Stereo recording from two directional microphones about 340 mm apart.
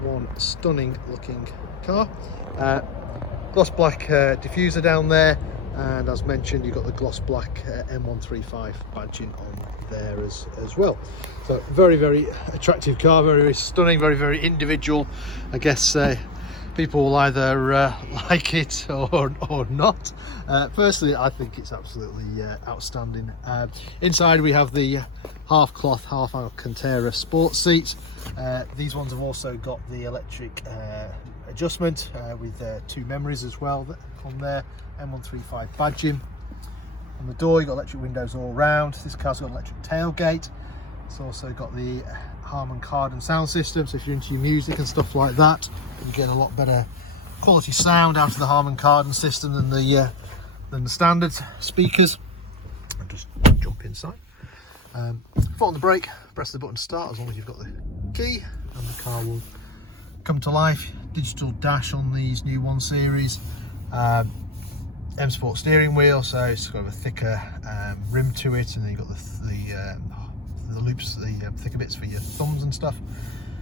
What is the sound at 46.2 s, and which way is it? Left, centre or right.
Speech, left.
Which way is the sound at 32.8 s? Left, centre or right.
Centre.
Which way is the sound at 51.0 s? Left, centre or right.
Centre.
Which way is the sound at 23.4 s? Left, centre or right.
Centre.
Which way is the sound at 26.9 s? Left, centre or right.
Centre.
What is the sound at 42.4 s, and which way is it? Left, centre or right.
Speech, centre.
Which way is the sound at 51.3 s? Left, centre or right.
Centre.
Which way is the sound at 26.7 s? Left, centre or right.
Left.